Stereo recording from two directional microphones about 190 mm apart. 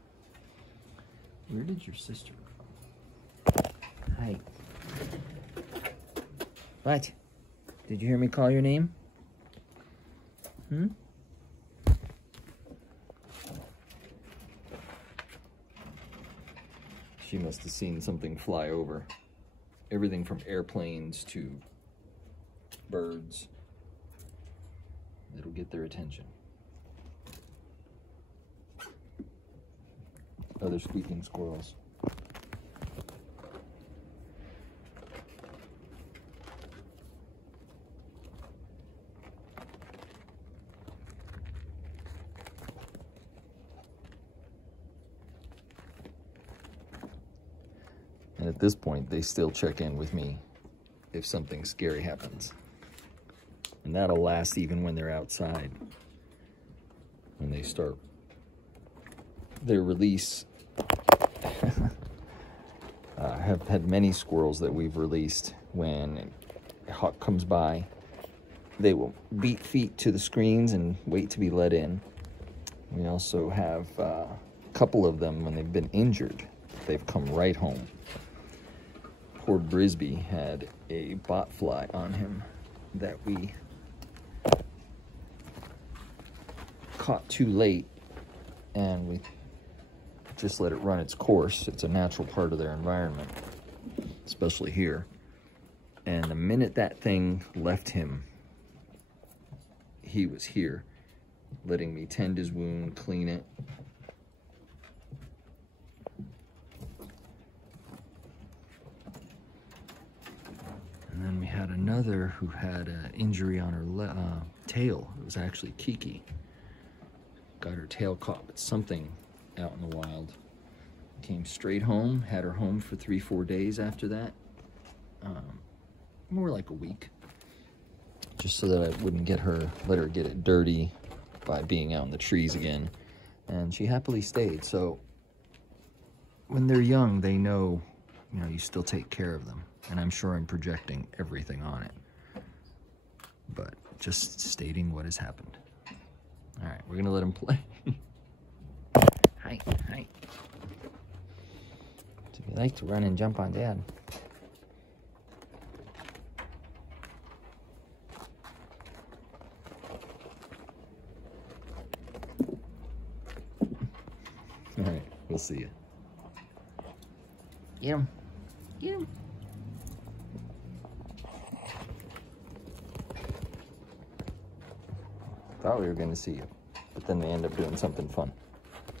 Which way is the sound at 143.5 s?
15° right (ahead or behind).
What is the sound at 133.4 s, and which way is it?
Speech, 15° right (ahead or behind).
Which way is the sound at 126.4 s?
Centre (ahead or behind).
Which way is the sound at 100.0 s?
10° right (ahead or behind).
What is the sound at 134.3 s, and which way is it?
Speech, 15° right (ahead or behind).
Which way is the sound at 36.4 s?
Centre (ahead or behind).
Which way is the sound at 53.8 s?
15° right (ahead or behind).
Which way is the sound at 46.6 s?
15° right (ahead or behind).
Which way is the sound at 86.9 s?
20° right (ahead or behind).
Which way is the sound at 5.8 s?
30° right (ahead or behind).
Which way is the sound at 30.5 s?
10° right (ahead or behind).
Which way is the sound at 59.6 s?
Centre (ahead or behind).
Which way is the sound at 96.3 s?
10° right (ahead or behind).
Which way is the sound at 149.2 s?
5° right (ahead or behind).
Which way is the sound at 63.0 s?
15° right (ahead or behind).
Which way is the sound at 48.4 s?
15° right (ahead or behind).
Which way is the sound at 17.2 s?
15° right (ahead or behind).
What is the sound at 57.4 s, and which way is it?
Speech, 10° right (ahead or behind).